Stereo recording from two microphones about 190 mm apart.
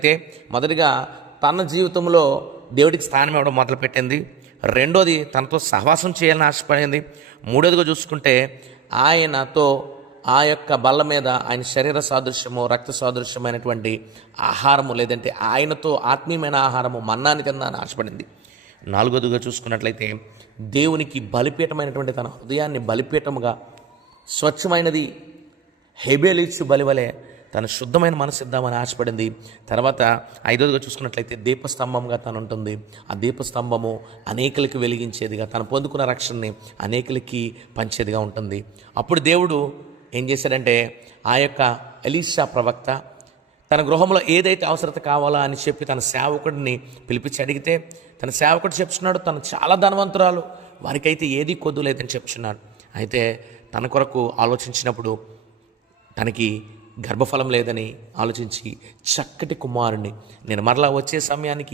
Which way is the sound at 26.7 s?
30° right (ahead or behind).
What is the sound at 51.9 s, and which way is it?
A man's voice, 45° right (ahead or behind).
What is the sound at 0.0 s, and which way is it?
A man's voice, 35° right (ahead or behind).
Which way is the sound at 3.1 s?
45° right (ahead or behind).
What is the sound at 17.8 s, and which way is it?
A man's voice, 40° right (ahead or behind).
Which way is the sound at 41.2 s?
35° right (ahead or behind).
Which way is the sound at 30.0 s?
50° right (ahead or behind).